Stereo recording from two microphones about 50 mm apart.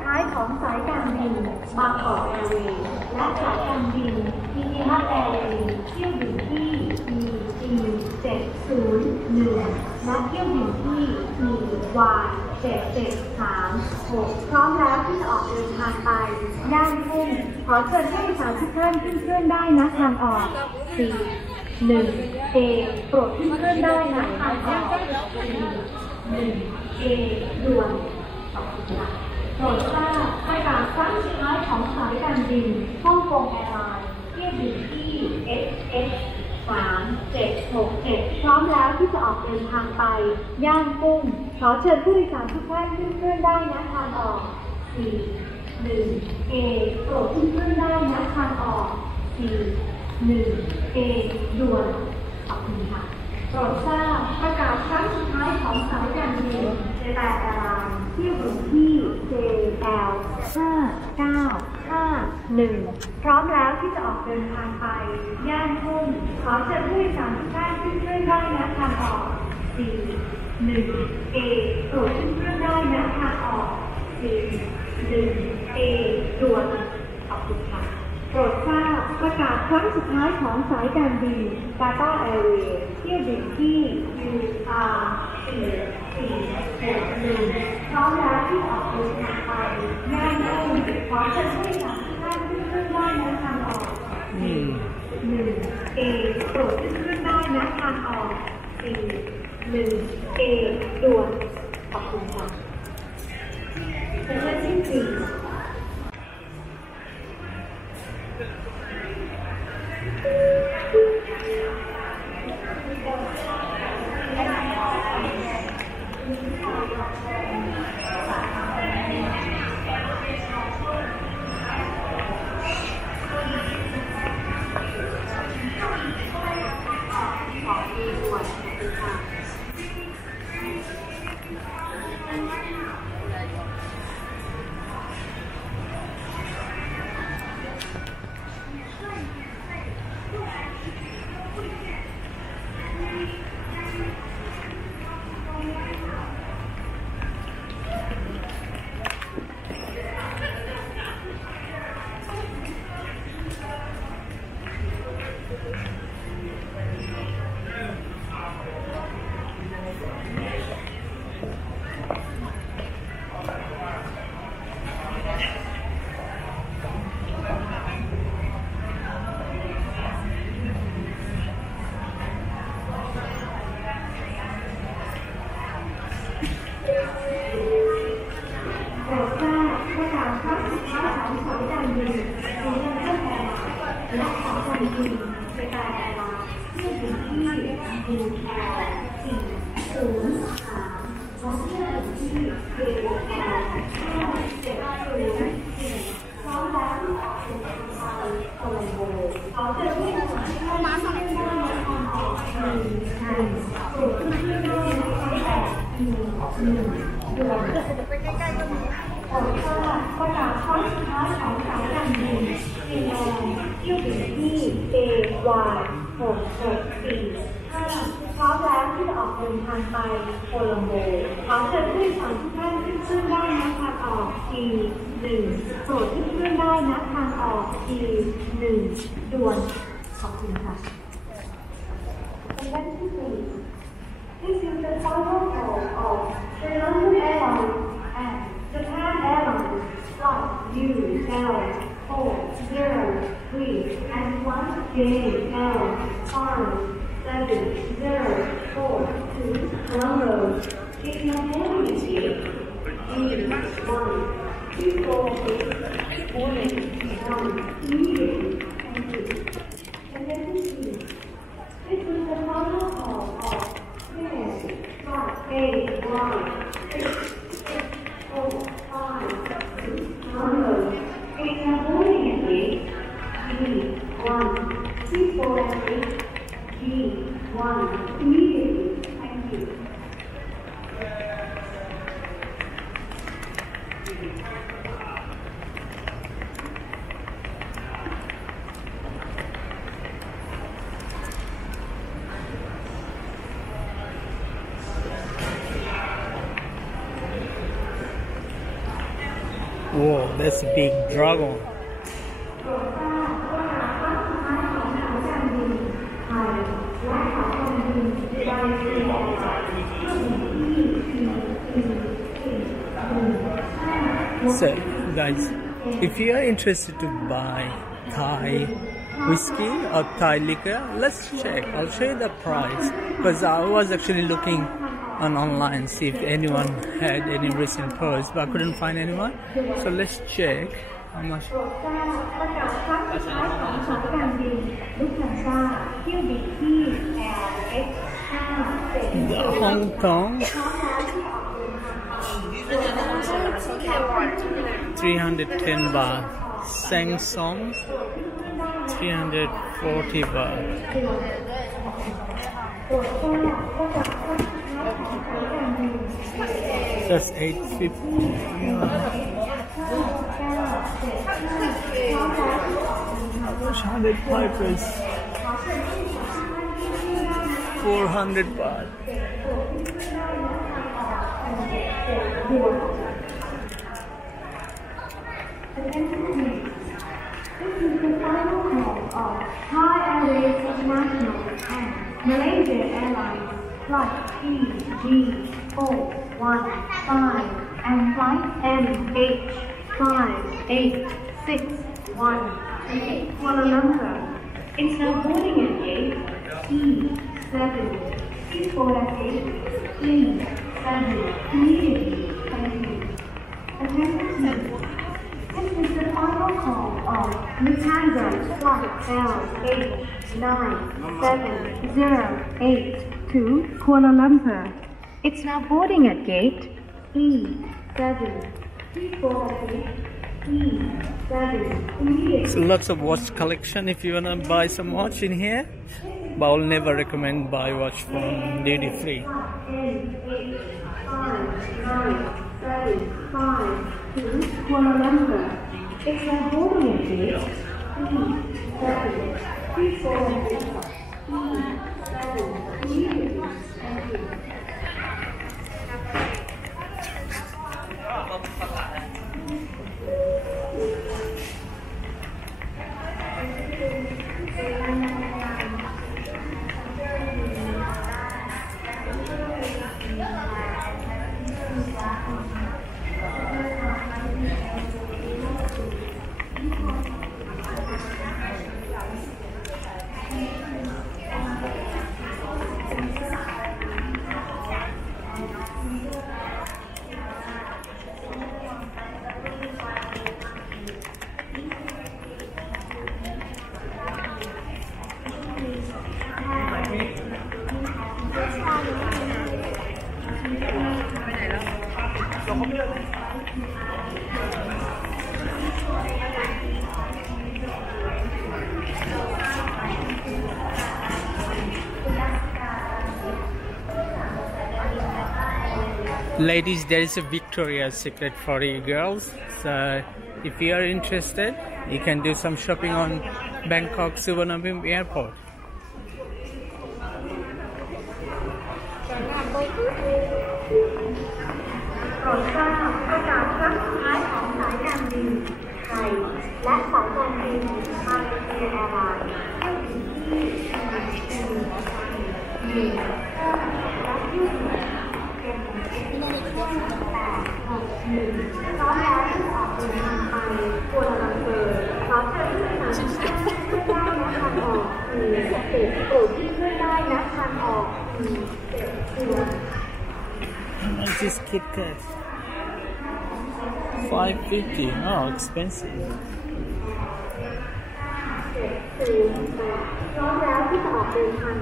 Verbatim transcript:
ท้ายของสายการบินบางกอกแอร์เวย์และสายการบินอิติฮัดแอร์เวย์เที่ยวบินที่ อี อี เจ็ด ศูนย์ หนึ่ง และเที่ยวบินที่ อี วาย เจ็ด เจ็ด สาม หก พร้อมแล้วที่จะออกเดินทางไปย่านกุ้งขอเชิญผู้โดยสารทุกท่านขึ้นเครื่องได้นะทางออก สี่ หนึ่ง เอ โปรดขึ้นเครื่องได้นะทางออก สี่ หนึ่ง เอ ด่วนขอบคุณค่ะโปรดทราบประกาศครั้งสุดท้ายของสายการบินฮ่องกงแอร์ไลน์เที่ยวบินที่ เอส เอส สาม เจ็ด หก เจ็ด พร้อมแล้วที่จะออกเดินทางไปย่างกุ้งขอเชิญผู้โดยสารทุกท่านขึ้นเครื่องได้นะทางออก สี่ หนึ่ง เอ โปรดขึ้นเครื่องได้นะทางออก สี่ หนึ่ง เอ ด่วนขอบคุณค่ะโปรดทราบประกาศครั้งสุดท้ายของสายการบินเจแปนแอร์ไลน์เที่ยวบินที่ เจ แอล ห้า เก้า ห้า หนึ่ง พร้อมแล้วที่จะออกเดินทางไปย่านกุ้งขอเชิญผู้โดยสารทุกท่านขึ้นเครื่องได้นะทางออก สี่ หนึ่ง เอ โปรดขึ้นเครื่องได้นะทางออก สี่ หนึ่ง เอ ด่วนขอบคุณค่ะโปรดทราบประกาศครั้งสุดท้ายของสายการบินกาตาร์แอร์เวย์เที่ยวบินที่ ยู อาร์ สี่ สี่ หก หนึ่ง พร้อมแล้วที่ออกเดินทางไปย่านกุ้งขอเชิญผู้โดยสารทุกท่านขึ้นเครื่องได้นะทางออก สี่ หนึ่ง เอ โปรดขึ้นเครื่องได้นะทางออก สี่ หนึ่ง เอ ด่วนขอบคุณค่ะเชิญที่สี่และขอการบินเจแปนแอร์ไลน์เที่ยวบินที่ ยู แอล สี่ ศูนย์ สาม และเที่ยวบินที่ เจ แอล ห้า เจ็ด ศูนย์ สี่ พร้อมแล้วที่ออกเดินทางไปโคลัมโบขอเชิญผู้โดยสารที่มาสมัครได้ในทางออกหนึ่ง หนึ่ง โปรดขึ้นเครื่องได้ในทางออกหนึ่ง หนึ่ง ด่วนไปใกล้ๆก็มีโปรดทราบประกาศครั้งสุดท้ายของสายการบินฟินแลนด์เที่ยวบินที่ เอ วาย หก หก สี่ ห้า พร้อมแล้วที่จะออกเดินทางไปโคลัมโบขอเชิญผู้โดยสารทุกท่านขึ้นเครื่องได้นะทางออก อี หนึ่ง โปรดขึ้นเครื่องได้นะทางออก อี หนึ่ง ด่วนขอบคุณค่ะเป็นด้านที่สี่ This is the final call of the London Airlines and Japan Airlines flight U L four zero three and flight J L five seven zero four to Colombo. If you have any here, please one two four eight warning one immediately. Thank you. And then please, this is the final call of flight A Y six six four five to Colombo. If you have any here, please one two four eight G one immediately. Thank you. Whoa, that's a big dragon. So guys, if you are interested to buy Thai whiskey or Thai liquor, let's check. I'll show you the price, because I was actually looking on online see if anyone had any recent posts, but I couldn't find anyone. So let's check how much. The Hong Kong three hundred ten baht, Sang Song three hundred forty baht. That's eight fifty. Hundred pipers, four hundred baht. Thai Airways International and Malaysia Airlines flight T G four one five and flight M H five eight six one Kuala Lumpur. It's now boarding at gate E seven. Please board at gate E seven immediately. Thank you. Attention. This is the final call of Lufthansa Flight L H nine seven zero eight to Kuala Lumpur. It's now boarding at gate E seven. Please board at gate E seven. So lots of watch collection if you wanna buy some watch in here, but I'll never recommend buy watch from duty free. Kuala Lumpur. It's now boarding at gate E seven. Please board at gate E seven immediately. Thank you. Ladies, there is a Victoria's Secret for you girls, so if you are interested, you can do some shopping on Bangkok Suvarnabhumi Airport. How much is Kit Kat? five fifty. Oh, expensive.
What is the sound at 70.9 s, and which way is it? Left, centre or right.
A woman's voice, centre.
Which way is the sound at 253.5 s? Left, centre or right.
Centre.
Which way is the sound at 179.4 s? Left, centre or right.
Centre.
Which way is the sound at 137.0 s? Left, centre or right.
Centre.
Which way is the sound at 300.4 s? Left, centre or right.
Left.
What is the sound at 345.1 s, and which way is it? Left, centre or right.
Speech, left.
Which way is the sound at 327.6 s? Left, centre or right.
Left.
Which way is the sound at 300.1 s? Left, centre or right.
Left.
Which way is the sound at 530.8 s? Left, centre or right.
Centre.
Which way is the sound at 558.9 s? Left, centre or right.
Right.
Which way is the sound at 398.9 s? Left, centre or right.
Centre.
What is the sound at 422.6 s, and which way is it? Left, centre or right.
A man's voice, left.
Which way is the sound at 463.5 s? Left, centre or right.
Centre.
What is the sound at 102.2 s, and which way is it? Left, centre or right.
Speech, right.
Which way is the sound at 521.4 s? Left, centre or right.
Centre.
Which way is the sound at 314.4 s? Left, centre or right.
Left.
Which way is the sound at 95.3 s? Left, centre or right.
Centre.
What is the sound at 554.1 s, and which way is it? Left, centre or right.
A woman's voice, left.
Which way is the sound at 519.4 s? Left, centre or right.
Centre.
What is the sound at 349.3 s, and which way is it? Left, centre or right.
Speech, left.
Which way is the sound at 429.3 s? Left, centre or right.
Centre.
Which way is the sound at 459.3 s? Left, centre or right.
Centre.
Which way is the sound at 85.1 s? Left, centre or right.
Centre.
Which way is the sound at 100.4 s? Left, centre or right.
Centre.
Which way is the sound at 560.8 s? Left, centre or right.
Centre.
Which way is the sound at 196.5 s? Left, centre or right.
Centre.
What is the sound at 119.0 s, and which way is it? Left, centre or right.
Music, left.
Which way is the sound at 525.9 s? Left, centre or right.
Centre.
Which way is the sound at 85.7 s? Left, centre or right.
Centre.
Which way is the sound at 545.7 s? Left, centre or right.
Left.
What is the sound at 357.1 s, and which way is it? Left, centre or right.
Speech, left.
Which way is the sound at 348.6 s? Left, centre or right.
Left.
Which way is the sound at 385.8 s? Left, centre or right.
Centre.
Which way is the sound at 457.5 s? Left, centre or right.
Centre.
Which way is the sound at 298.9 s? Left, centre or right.
Centre.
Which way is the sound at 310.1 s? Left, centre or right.
Centre.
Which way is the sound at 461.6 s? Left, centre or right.
Centre.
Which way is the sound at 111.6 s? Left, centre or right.
Centre.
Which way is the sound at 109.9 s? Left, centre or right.
Centre.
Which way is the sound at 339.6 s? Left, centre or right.
Left.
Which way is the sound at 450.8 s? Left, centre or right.
Centre.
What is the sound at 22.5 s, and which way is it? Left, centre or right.
A woman's voice, centre.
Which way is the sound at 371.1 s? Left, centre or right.
Centre.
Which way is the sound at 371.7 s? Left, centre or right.
Left.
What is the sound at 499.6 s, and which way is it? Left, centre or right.
Run, centre.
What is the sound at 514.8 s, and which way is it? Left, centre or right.
Speech, left.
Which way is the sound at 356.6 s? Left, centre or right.
Left.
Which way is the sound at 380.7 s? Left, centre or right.
Centre.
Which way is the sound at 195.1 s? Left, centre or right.
Centre.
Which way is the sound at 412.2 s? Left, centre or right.
Centre.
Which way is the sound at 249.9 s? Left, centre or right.
Centre.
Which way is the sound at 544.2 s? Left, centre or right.
Centre.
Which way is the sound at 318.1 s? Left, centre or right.
Left.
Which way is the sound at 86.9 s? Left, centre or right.
Centre.